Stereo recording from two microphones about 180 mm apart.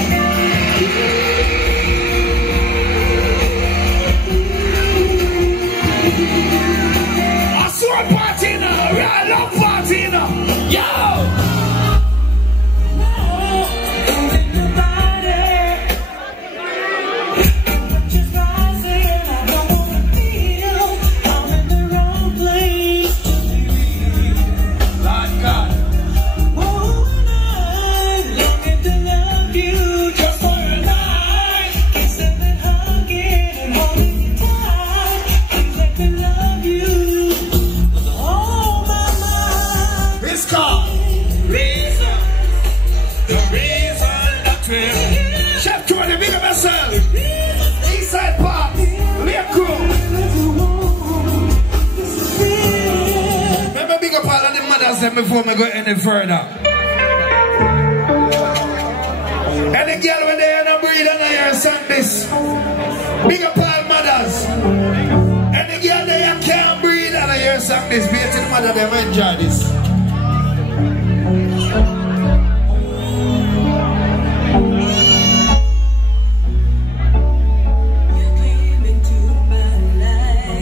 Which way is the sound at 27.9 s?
60° left (ahead or behind).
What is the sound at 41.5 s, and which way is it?
Music, 70° left (ahead or behind).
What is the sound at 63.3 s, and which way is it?
Music, 65° left (ahead or behind).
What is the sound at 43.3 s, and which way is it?
Music, 60° left (ahead or behind).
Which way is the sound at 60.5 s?
70° left (ahead or behind).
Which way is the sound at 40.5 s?
25° left (ahead or behind).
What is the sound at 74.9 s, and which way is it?
Music, 70° left (ahead or behind).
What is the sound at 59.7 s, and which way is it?
Music, 70° left (ahead or behind).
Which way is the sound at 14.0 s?
70° left (ahead or behind).